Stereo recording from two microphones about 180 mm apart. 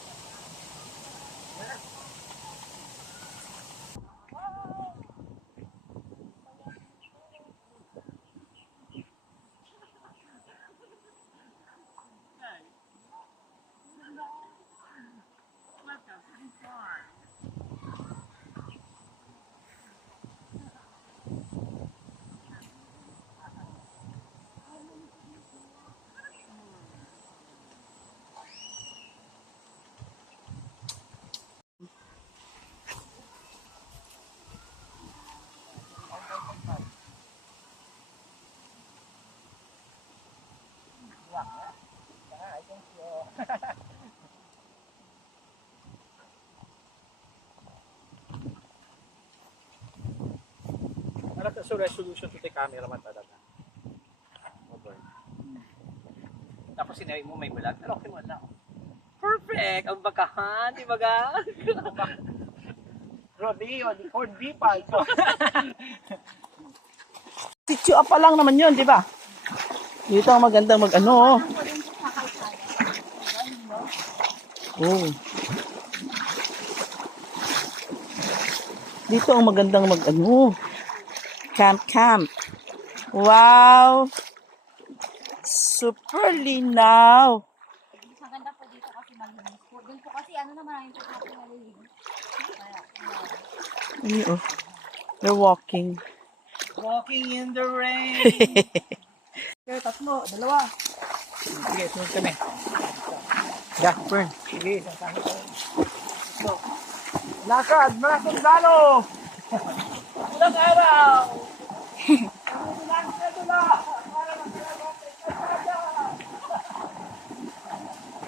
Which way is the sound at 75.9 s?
70° right (ahead or behind).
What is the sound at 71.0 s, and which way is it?
Speech, 15° left (ahead or behind).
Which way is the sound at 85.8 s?
20° left (ahead or behind).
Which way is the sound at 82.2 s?
70° right (ahead or behind).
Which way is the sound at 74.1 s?
70° right (ahead or behind).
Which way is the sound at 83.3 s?
15° left (ahead or behind).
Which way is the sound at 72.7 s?
65° right (ahead or behind).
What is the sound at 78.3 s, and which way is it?
Boat, 65° right (ahead or behind).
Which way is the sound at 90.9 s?
65° right (ahead or behind).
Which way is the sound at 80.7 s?
65° right (ahead or behind).